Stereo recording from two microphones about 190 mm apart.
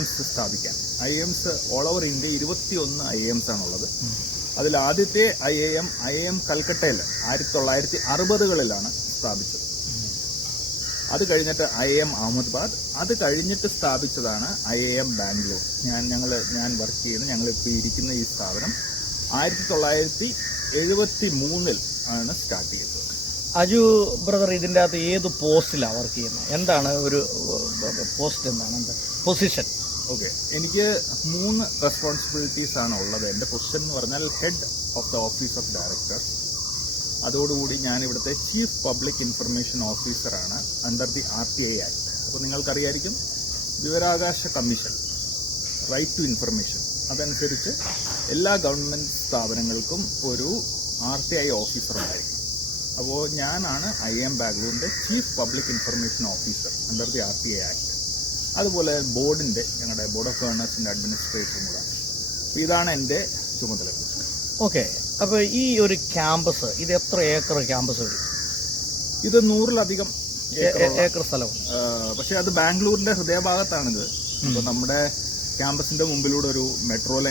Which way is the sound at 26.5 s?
5° right (ahead or behind).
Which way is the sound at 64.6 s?
10° right (ahead or behind).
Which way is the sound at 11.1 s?
20° left (ahead or behind).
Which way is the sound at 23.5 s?
5° right (ahead or behind).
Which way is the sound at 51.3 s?
20° left (ahead or behind).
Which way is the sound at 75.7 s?
15° left (ahead or behind).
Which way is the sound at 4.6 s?
20° left (ahead or behind).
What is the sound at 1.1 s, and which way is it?
Cricket, 20° left (ahead or behind).